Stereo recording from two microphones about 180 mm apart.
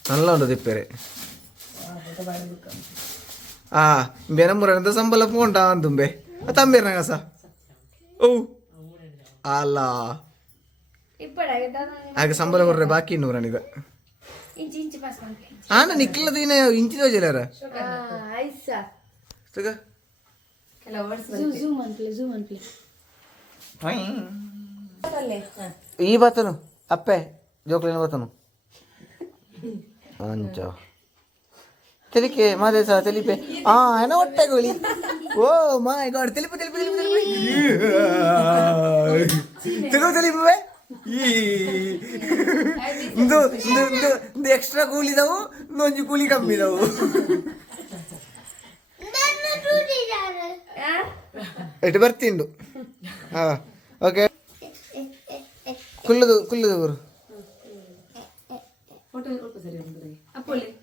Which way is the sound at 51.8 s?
Centre (ahead or behind).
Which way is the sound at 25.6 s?
Centre (ahead or behind).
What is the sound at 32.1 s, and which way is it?
A woman's voice, 5° left (ahead or behind).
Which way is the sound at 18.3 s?
55° right (ahead or behind).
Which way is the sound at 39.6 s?
20° left (ahead or behind).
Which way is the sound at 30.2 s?
5° left (ahead or behind).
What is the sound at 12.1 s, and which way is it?
A man's voice, 5° right (ahead or behind).